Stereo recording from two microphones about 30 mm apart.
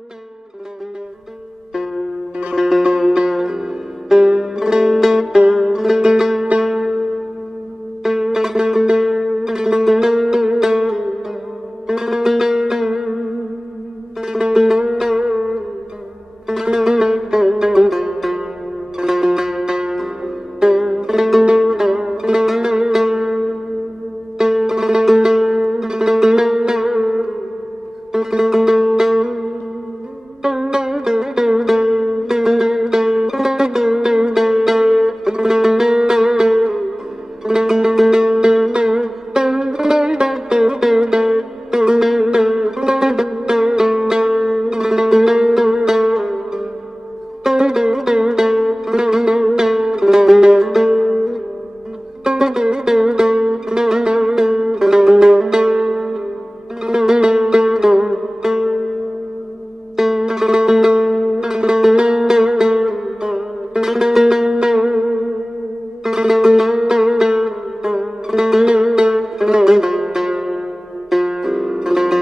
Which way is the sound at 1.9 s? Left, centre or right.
Centre.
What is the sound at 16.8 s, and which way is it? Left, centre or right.
Music, right.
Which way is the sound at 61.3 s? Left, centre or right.
Right.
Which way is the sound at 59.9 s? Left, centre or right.
Centre.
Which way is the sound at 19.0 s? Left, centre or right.
Right.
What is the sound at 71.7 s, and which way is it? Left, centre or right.
Zither, centre.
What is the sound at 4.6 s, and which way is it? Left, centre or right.
Music, right.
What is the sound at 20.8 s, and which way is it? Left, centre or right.
Music, centre.